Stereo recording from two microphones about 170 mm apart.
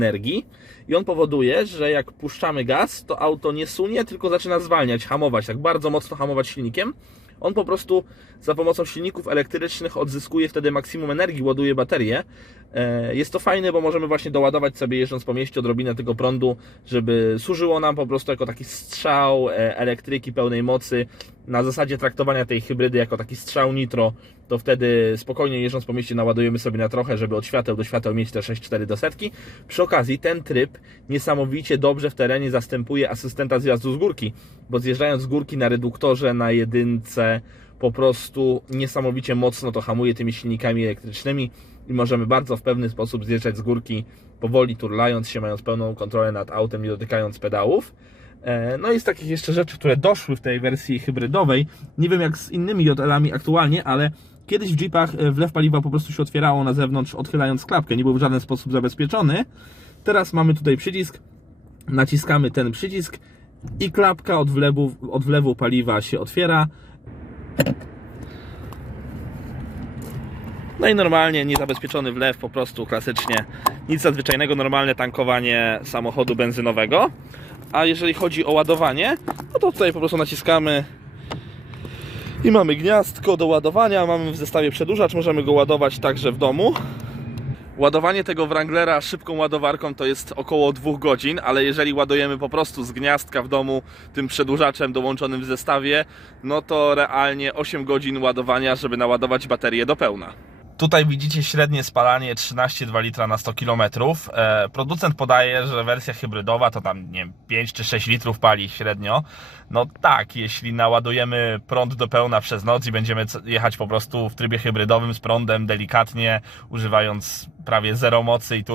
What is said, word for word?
energii i on powoduje, że jak puszczamy gaz, to auto nie sunie, tylko zaczyna zwalniać, hamować, tak bardzo mocno hamować silnikiem. On po prostu za pomocą silników elektrycznych odzyskuje wtedy maksimum energii, ładuje baterię. Jest to fajne, bo możemy właśnie doładować sobie, jeżdżąc po mieście, odrobinę tego prądu, żeby służyło nam po prostu jako taki strzał elektryki pełnej mocy. Na zasadzie traktowania tej hybrydy jako taki strzał nitro, to wtedy spokojnie jeżdżąc po mieście naładujemy sobie na trochę, żeby od świateł do świateł mieć te sześć cztery do setki. Przy okazji ten tryb niesamowicie dobrze w terenie zastępuje asystenta zjazdu z górki, bo zjeżdżając z górki na reduktorze, na jedynce, po prostu niesamowicie mocno to hamuje tymi silnikami elektrycznymi i możemy bardzo w pewny sposób zjeżdżać z górki, powoli turlając się, mając pełną kontrolę nad autem, nie dotykając pedałów. No i z takich jeszcze rzeczy, które doszły w tej wersji hybrydowej, nie wiem jak z innymi J L-ami aktualnie, ale kiedyś w Jeepach wlew paliwa po prostu się otwierało na zewnątrz, odchylając klapkę, nie był w żaden sposób zabezpieczony. Teraz mamy tutaj przycisk, naciskamy ten przycisk i klapka od wlewu, od wlewu paliwa się otwiera. No i normalnie niezabezpieczony wlew, po prostu klasycznie, nic nadzwyczajnego, normalne tankowanie samochodu benzynowego. A jeżeli chodzi o ładowanie, no to tutaj po prostu naciskamy i mamy gniazdko do ładowania, mamy w zestawie przedłużacz, możemy go ładować także w domu. Ładowanie tego Wranglera szybką ładowarką to jest około dwóch godzin, ale jeżeli ładujemy po prostu z gniazdka w domu tym przedłużaczem dołączonym w zestawie, no to realnie osiem godzin ładowania, żeby naładować baterię do pełna. Tutaj widzicie średnie spalanie trzynaście przecinek dwa litra na sto kilometrów. E, producent podaje, że wersja hybrydowa to tam nie wiem, pięć czy sześć litrów pali średnio. No tak, jeśli naładujemy prąd do pełna przez noc i będziemy jechać po prostu w trybie hybrydowym z prądem delikatnie, używając prawie zero mocy i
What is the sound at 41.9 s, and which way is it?
Speech, 15° left (ahead or behind).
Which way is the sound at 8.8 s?
10° left (ahead or behind).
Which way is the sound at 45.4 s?
15° left (ahead or behind).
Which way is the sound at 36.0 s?
5° left (ahead or behind).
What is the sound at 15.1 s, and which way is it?
Speech, 15° left (ahead or behind).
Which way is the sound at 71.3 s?
Centre (ahead or behind).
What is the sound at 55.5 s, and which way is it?
Speech, 10° right (ahead or behind).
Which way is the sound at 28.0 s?
Centre (ahead or behind).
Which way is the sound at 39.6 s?
10° left (ahead or behind).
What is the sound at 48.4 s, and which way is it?
Speech, 10° left (ahead or behind).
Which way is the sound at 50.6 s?
10° right (ahead or behind).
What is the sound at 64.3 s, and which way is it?
Speech, 10° right (ahead or behind).